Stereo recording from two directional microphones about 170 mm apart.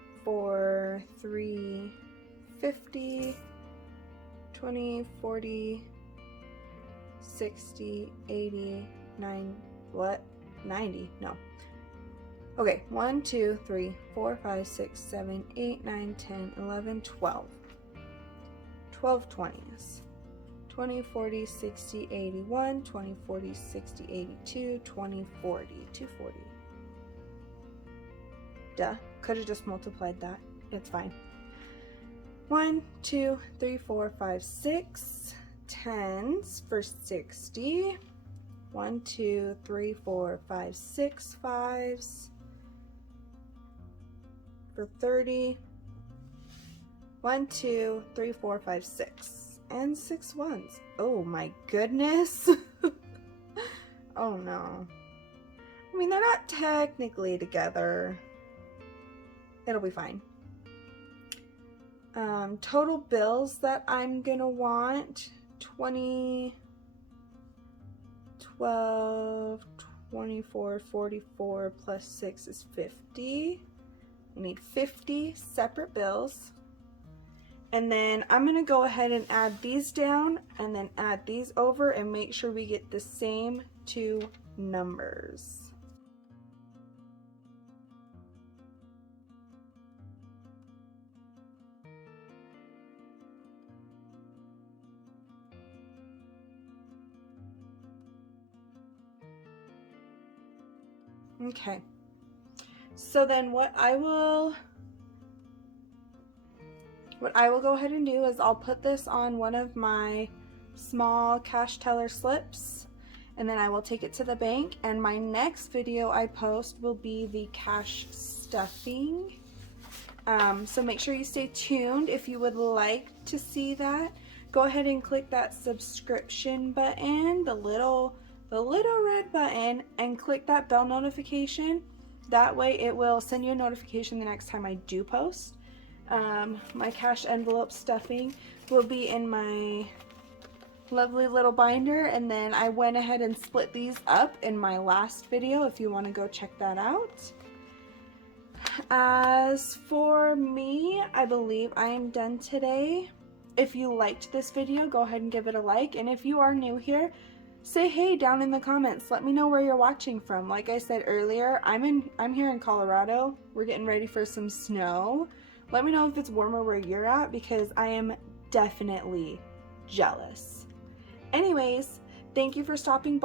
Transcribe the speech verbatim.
for three fifty, twenty, forty, sixty, eighty, nine, what? ninety, no. Okay, one, two, three, four, five, six, seven, eight, nine, ten, eleven, twelve. twelve twenties. twenty, forty, sixty, eighty-one, twenty, forty, sixty, eighty-two, twenty, forty, two forty. Duh, could have just multiplied that. It's fine. one, two, three, four, five, six. Tens for sixty. one, two, three, four, five, six fives for thirty. one, two, three, four, five, six. And six ones. Oh my goodness. Oh no. I mean, they're not technically together. It'll be fine. Um, total bills that I'm gonna want. twenty, twelve, twenty-four, forty-four plus six is fifty. We need fifty separate bills. And then I'm going to go ahead and add these down and then add these over and make sure we get the same two numbers. Okay, so then what I will what I will go ahead and do is I'll put this on one of my small cash teller slips, and then I will take it to the bank, and my next video I post will be the cash stuffing. Um, so make sure you stay tuned. If you would like to see that, go ahead and click that subscription button, the little the little red button, and click that bell notification. That way it will send you a notification the next time I do post. Um, my cash envelope stuffing will be in my lovely little binder, and then I went ahead and split these up in my last video if you want to go check that out. As for me, I believe I am done today. If you liked this video, go ahead and give it a like, and if you are new here, say hey down in the comments. Let me know where you're watching from. Like I said earlier, I'm in I'm here in Colorado. We're getting ready for some snow. Let me know if it's warmer where you're at, because I am definitely jealous. Anyways, thank you for stopping by.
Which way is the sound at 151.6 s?
35° right (ahead or behind).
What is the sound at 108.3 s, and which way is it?
A woman's voice, 30° right (ahead or behind).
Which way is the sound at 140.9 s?
30° right (ahead or behind).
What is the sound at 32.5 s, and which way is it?
Speech, 25° right (ahead or behind).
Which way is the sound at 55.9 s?
25° right (ahead or behind).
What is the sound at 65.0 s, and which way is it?
Speech, 25° right (ahead or behind).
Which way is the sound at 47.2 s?
25° right (ahead or behind).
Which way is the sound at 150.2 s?
40° right (ahead or behind).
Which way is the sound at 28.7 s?
20° right (ahead or behind).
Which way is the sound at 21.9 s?
20° right (ahead or behind).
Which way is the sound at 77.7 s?
35° right (ahead or behind).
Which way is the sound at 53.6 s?
25° right (ahead or behind).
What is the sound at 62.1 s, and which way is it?
Speech, 25° right (ahead or behind).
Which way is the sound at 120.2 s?
30° right (ahead or behind).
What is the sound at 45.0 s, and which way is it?
Speech, 20° right (ahead or behind).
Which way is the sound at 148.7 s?
30° right (ahead or behind).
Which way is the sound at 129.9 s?
30° right (ahead or behind).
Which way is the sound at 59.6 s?
25° right (ahead or behind).